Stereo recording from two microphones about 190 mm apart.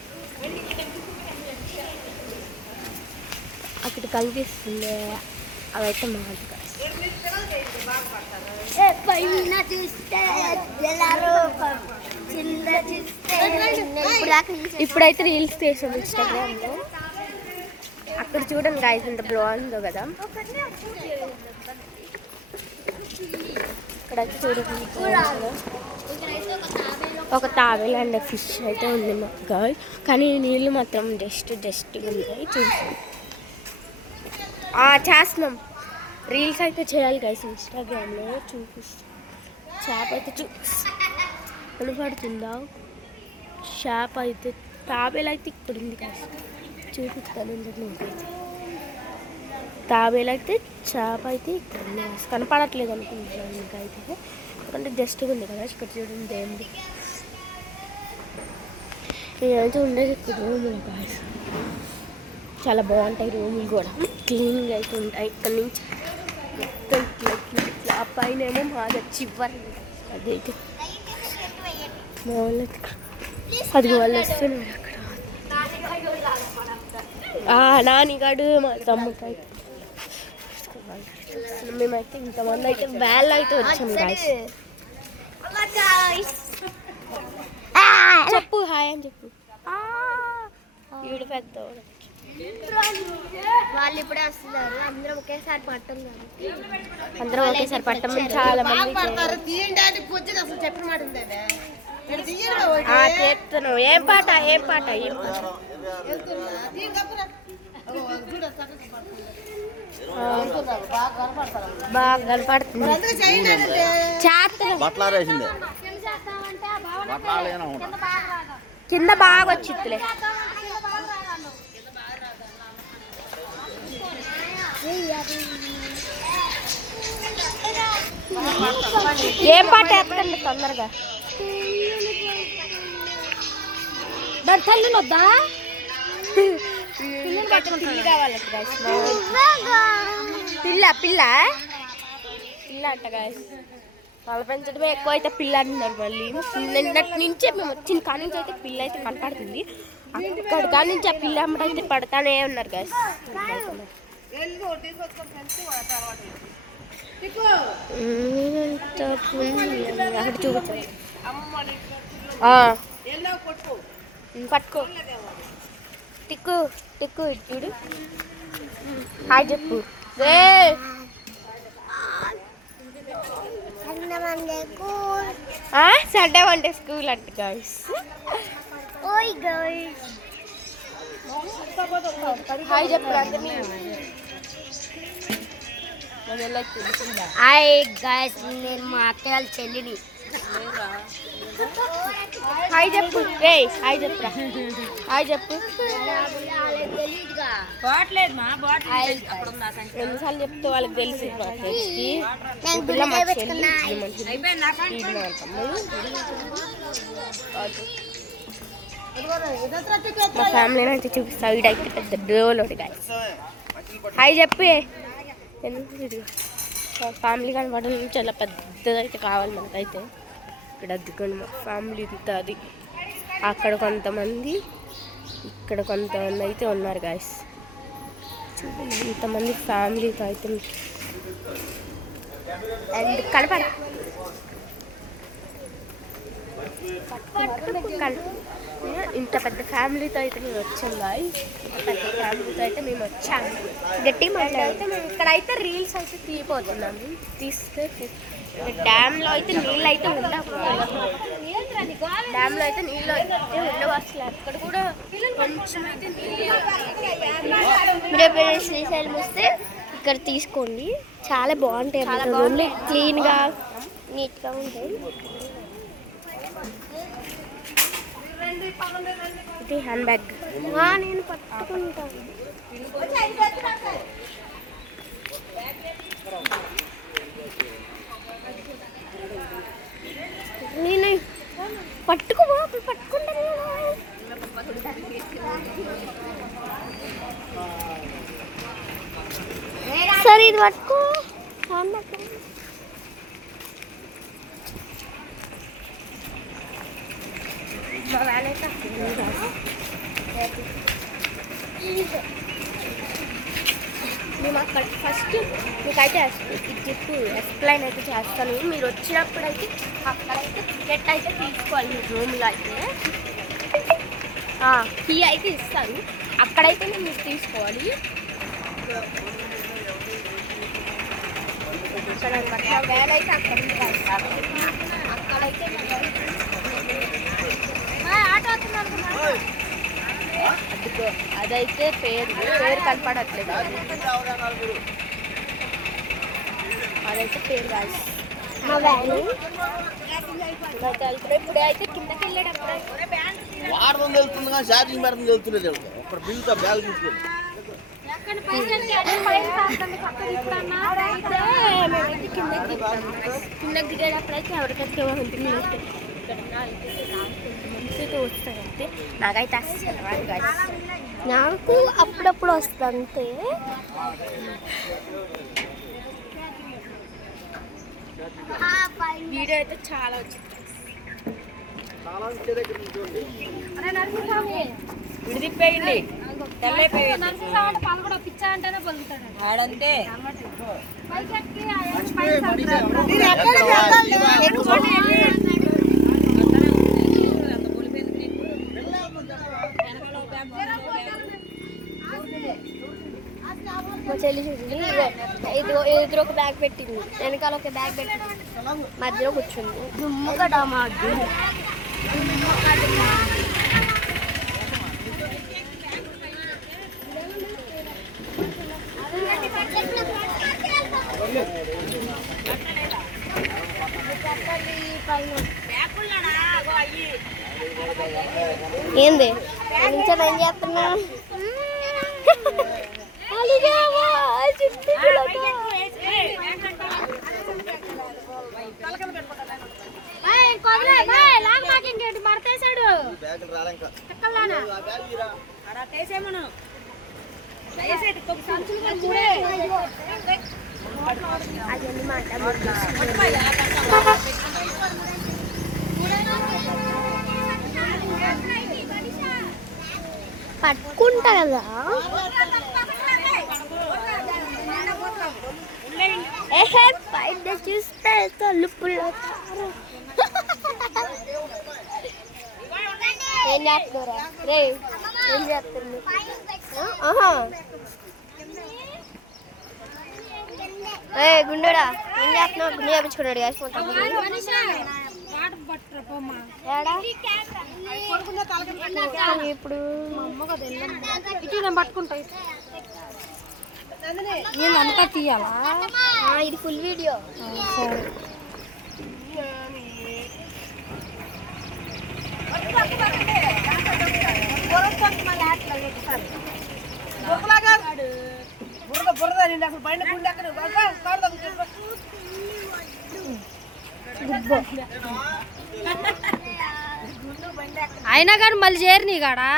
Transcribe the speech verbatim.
అక్కడ కనిపిస్తుంది అవైతే మాది ఇప్పుడైతే రీల్స్ చేసాం ఇన్స్టాగ్రామ్లో. అక్కడ చూడండి గైస్ ఎంత బాగుందో కదా. ఇక్కడైతే చూడండి ఒక తాబేలు అండ్ ఫిష్ అయితే ఉంది మా గర్ల్. కానీ నీళ్ళు మాత్రం డస్ట్ డస్ట్గా ఉన్నాయి. చూసి చేస్తున్నాం రీల్స్ అయితే చేయాలి గైస్ ఇన్స్టాగ్రామ్లో. చూపిస్తాం చేప అయితే చూ కనపడుతుందా? చేప అయితే తాబేలు అయితే ఇక్కడ ఉంది గైస్, చూపిస్తాను నీకైతే. తాబేలు అయితే చేప అయితే ఇక్కడ ఉంది, కనపడట్లేదు అనుకుంటున్నాను నీకైతే, ఎందుకంటే డస్ట్గా ఉంది కదా. ఇక్కడ చూడండి దేవుడి నేనైతే ఉండేది ఇక్కడ రూములు గైస్. చాలా బాగుంటాయి రూములు కూడా, క్లీన్గా అయితే ఉంటాయి. ఇక్కడ నుంచి మొత్తం ఇట్లా ఇట్లా ఇట్లా ఆ పైన ఏమో మాది చివరి అదైతే మా వాళ్ళు అది వాళ్ళు వస్తున్నారు అక్కడ. నానిగాడు మా తమ్ముడు అయితే మేమైతే ఇంతమంది అయితే వ్యాల్ అయితే వచ్చాము గాయ్స్. చెప్పు హాయ్ అని చెప్పు. ఈడు పెద్ద వాళ్ళు ఇప్పుడే వస్తున్నారు, అందరం ఒకేసారి పట్టం కాబట్టి అందరం ఒకేసారి పట్టం. చాలా మంది చేస్తున్నావు. ఏం పాట ఏం పాట ఏం పాట బాగా కనపడుతుంది. కింద బాగా వచ్చిద్దిలే. ఏం పాట వేస్తుంది తొందరగా? దాని తల్లి వద్దా పిల్లి కావాలి పిల్ల పిల్ల పిల్ల అంట గాయస్. వాళ్ళ పెంచడమే ఎక్కువ అయితే పిల్ల అంటున్నారు. మళ్ళీ నిన్నటి నుంచే మేము వచ్చిన కాడి నుంచి అయితే పిల్ల అయితే కనపడుతుంది. అక్కడ కాడి నుంచి ఆ పిల్ల అమ్మట అయితే పడతానే ఉన్నారు గాయస్. అక్కడ చూపించండి పట్టుకో. టిక్కు టిక్కు చూడు హాయ్ చెప్పు. సండే వన్ డే స్కూల్ అంట గాయ్స్. హాయ్ చెప్పు అందరినీ. హాయ్ గాయ్స్, నేను మా అత్తయ్య వాళ్ళ చెల్లిని. హాయ్ చెప్పు రే హాయ్ చెప్పు హాయ్ చెప్పు. ఎన్నిసార్లు చెప్తే వాళ్ళకి తెలిసి మా ఫ్యామిలీని అయితే చూపిస్తా. వీడైతే పెద్ద డోలోడి గాయ్స్. హాయ్ చెప్పి ఫ్యామిలీ కనపడడం చాలా పెద్దదైతే కావాలి మనకైతే. ఇక్కడ అద్దుకోండి మా ఫ్యామిలీ ఇంత అది. అక్కడ కొంతమంది ఇక్కడ కొంతమంది అయితే ఉన్నారు గాయస్. చూడండి ఇంతమంది ఫ్యామిలీతో అయితే అండ్ కనపడ ఇంత పెద్ద ఫ్యామిలీతో అయితే మేము వచ్చాం గాయస్. పెద్ద ఫ్యామిలీతో అయితే మేము వచ్చాము. గట్టి మాట్లాడితే మేము ఇక్కడైతే రీల్స్ అయితే తీయబోతున్నాము. తీస్తే డ్యామ్లో అయితే నీళ్ళు అయితే ఉండవు. డ్యామ్లో అయితే నీళ్ళు అయితే ఉండవు అసలు. అక్కడ కూడా కొంచెం అయితే నీళ్ళు శ్రీశైలం వస్తే ఇక్కడ తీసుకోండి, చాలా బాగుంటాయి. చాలా బాగుంటాయి, క్లీన్గా నీట్గా ఉంటాయి. ఇది హ్యాండ్ బ్యాగ్ నేను పట్టుకుంటాను. నేను పట్టుకో పట్టుకుంటాను. సరే ఇది పట్టుకో. మేము అక్కడ ఫస్ట్ మీకైతే జిప్పు ఎక్స్ప్లెయిన్ అయితే చేస్తాను. మీరు వచ్చినప్పుడు అయితే అక్కడైతే టికెట్ అయితే తీసుకోవాలి. మీ రూమ్లో అయితే ఫీ అయితే ఇస్తాను. అక్కడైతే మీరు తీసుకోవాలి. వేల అయితే అక్కడ అక్కడైతే అదిగో అదైతే పేరు పేరు కనపడట్లేదు. అదైతే పేరు కాదు. ఇప్పుడు అయితే కిందకి వెళ్ళాడు. కిందకి దిగేటప్పుడైతే ఎవరికైతే ఉంటుంది మంచిగా వస్తాయంటే నాకైతే అస్సలు రాదు కాదు. నాకు అప్పుడప్పుడు వస్తుంది అంతే. వీడియో అయితే చాలా వచ్చింది. విడిదిపోయింది పలకడ పిచ్చ అంటేనే పలుకుతాడు ఆడంతే. మా చెల్లి చూసింది. ఇది ఎదురు ఒక బ్యాగ్ పెట్టింది, వెనకాల ఒక బ్యాగ్ పెట్టింది, మధ్యలో కూర్చుంది. దుమ్ముగా డమాడు ఏంది నుంచో ఏం చేస్తున్నా? పట్టుకుంటా కదా. పైన చూస్తే తలుపులో ఏం చేస్తున్నారా రే? ఏం చేస్తుంది? ఏ గుండెడా ఏం చేస్తున్నావు? గుండె చేపించుకున్నాడు వేసుకుంటాను. ఇప్పుడు మా అమ్మ కదా ఇటు నేను పట్టుకుంటా. నేను అంతా తీయాలా? ఇది ఫుల్ వీడియో. సరే అయినా కానీ మళ్ళీ చేరిని కాడా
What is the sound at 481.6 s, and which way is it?
Speech, 10° right (ahead or behind).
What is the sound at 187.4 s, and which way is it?
Speech, centre (ahead or behind).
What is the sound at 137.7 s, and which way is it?
Speech, 60° right (ahead or behind).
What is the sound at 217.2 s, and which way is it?
Speech, 10° right (ahead or behind).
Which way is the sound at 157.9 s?
5° left (ahead or behind).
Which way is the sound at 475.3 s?
60° left (ahead or behind).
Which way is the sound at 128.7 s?
30° right (ahead or behind).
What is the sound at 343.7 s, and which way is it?
A man's voice, 40° left (ahead or behind).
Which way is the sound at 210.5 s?
20° left (ahead or behind).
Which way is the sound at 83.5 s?
65° left (ahead or behind).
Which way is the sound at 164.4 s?
10° left (ahead or behind).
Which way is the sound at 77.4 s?
35° left (ahead or behind).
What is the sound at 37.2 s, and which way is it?
Speech, 35° left (ahead or behind).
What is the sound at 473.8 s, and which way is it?
Speech, 55° left (ahead or behind).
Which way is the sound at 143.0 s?
40° left (ahead or behind).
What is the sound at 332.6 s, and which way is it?
Speech, 10° right (ahead or behind).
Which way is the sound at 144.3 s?
20° left (ahead or behind).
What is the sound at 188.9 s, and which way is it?
Speech, 35° left (ahead or behind).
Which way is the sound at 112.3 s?
20° left (ahead or behind).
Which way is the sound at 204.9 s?
40° left (ahead or behind).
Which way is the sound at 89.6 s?
Centre (ahead or behind).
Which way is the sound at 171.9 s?
65° left (ahead or behind).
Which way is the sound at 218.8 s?
25° left (ahead or behind).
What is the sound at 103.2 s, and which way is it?
A child's voice, 25° left (ahead or behind).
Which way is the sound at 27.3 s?
5° left (ahead or behind).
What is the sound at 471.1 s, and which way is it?
Speech, 15° left (ahead or behind).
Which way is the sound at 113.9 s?
45° left (ahead or behind).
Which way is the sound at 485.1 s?
50° left (ahead or behind).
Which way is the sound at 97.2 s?
5° left (ahead or behind).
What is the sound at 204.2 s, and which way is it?
A woman's voice, 60° left (ahead or behind).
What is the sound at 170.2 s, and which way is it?
Speech, 20° left (ahead or behind).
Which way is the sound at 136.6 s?
45° right (ahead or behind).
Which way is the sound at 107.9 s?
55° left (ahead or behind).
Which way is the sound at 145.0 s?
5° left (ahead or behind).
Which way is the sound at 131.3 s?
50° right (ahead or behind).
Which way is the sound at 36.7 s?
20° left (ahead or behind).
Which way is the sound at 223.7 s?
5° left (ahead or behind).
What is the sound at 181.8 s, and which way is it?
Speech, 30° left (ahead or behind).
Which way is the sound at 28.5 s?
20° left (ahead or behind).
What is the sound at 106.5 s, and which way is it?
A woman's voice, 55° left (ahead or behind).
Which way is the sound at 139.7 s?
10° left (ahead or behind).